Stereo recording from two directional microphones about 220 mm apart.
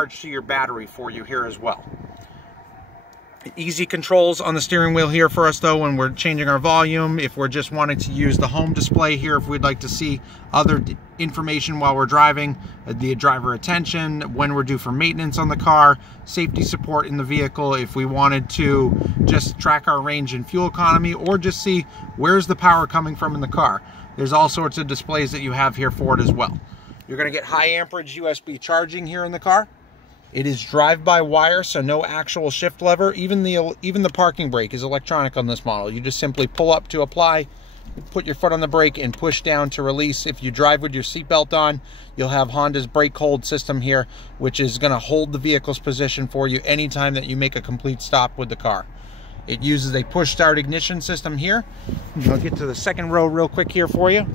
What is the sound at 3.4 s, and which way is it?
Speech, centre (ahead or behind).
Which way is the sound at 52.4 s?
Centre (ahead or behind).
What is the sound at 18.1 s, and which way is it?
Speech, centre (ahead or behind).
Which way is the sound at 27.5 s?
35° left (ahead or behind).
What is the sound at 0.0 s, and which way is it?
Speech, 5° left (ahead or behind).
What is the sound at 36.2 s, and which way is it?
Speech, 25° left (ahead or behind).